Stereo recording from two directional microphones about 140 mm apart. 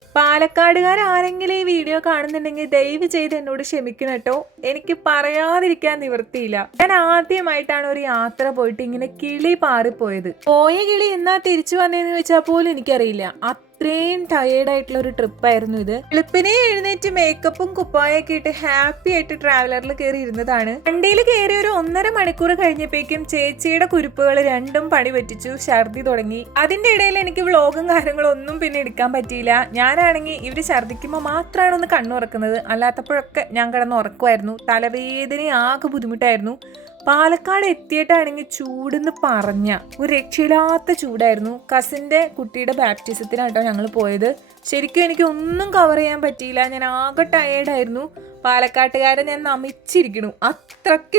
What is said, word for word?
പാലക്കാടുകാരെങ്കിലും ഈ വീഡിയോ കാണുന്നുണ്ടെങ്കിൽ ദയവ് ചെയ്ത് എന്നോട് ക്ഷമിക്കണം കേട്ടോ. എനിക്ക് പറയാതിരിക്കാൻ നിവൃത്തിയില്ല. ഞാൻ ആദ്യമായിട്ടാണ് ഒരു യാത്ര പോയിട്ട് ഇങ്ങനെ കിളി പാറിപ്പോയത്. പോയ കിളി എന്നാ തിരിച്ചു വന്നതെന്ന് വെച്ചാൽ പോലും എനിക്കറിയില്ല. അത്രയും ടയേർഡായിട്ടുള്ള ഒരു ട്രിപ്പായിരുന്നു ഇത്. വെളുപ്പിനെ എഴുന്നേറ്റ് മേക്കപ്പും കുപ്പായൊക്കെ ഇട്ട് ഹാപ്പി ആയിട്ട് ട്രാവലറിൽ കയറി ഇരുന്നതാണ്. വണ്ടിയിൽ കയറി ഒരു ഒന്നര മണിക്കൂർ കഴിഞ്ഞപ്പോഴേക്കും ചേച്ചിയുടെ കുരുപ്പുകൾ രണ്ടും പണി പറ്റിച്ചു, ഛർദി തുടങ്ങി. അതിന്റെ ഇടയിൽ എനിക്ക് വ്ളോഗും കാര്യങ്ങളും ഒന്നും പിന്നെ എടുക്കാൻ പറ്റിയില്ല. ഞാനാണെങ്കിൽ ഇവര് ഛർദിക്കുമ്പോൾ മാത്രമാണ് ഒന്ന് കണ്ണുറക്കുന്നത്, അല്ലാത്തപ്പോഴൊക്കെ ഞാൻ കിടന്ന് ഉറക്കുമായിരുന്നു. തലവേദന ആകെ ബുദ്ധിമുട്ടായിരുന്നു. പാലക്കാട് എത്തിയിട്ടാണെങ്കിൽ ചൂടെന്ന് പറഞ്ഞ ഒരു രക്ഷയില്ലാത്ത ചൂടായിരുന്നു. കസിന്റെ കുട്ടിയുടെ ബാപ്റ്റിസത്തിനാട്ടോ ഞങ്ങൾ പോയത്. ശരിക്കും എനിക്ക് ഒന്നും കവർ ചെയ്യാൻ പറ്റിയില്ല. ഞാൻ ആകെ ടയേർഡായിരുന്നു. പാലക്കാട്ടുകാരെ ഞാൻ നമിച്ചിരിക്കണു. അത്രയ്ക്ക്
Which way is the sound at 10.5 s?
30° right (ahead or behind).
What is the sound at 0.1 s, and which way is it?
A woman's voice, 20° right (ahead or behind).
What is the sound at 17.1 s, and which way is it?
A woman's voice, 25° right (ahead or behind).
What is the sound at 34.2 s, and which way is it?
A woman's voice, 20° right (ahead or behind).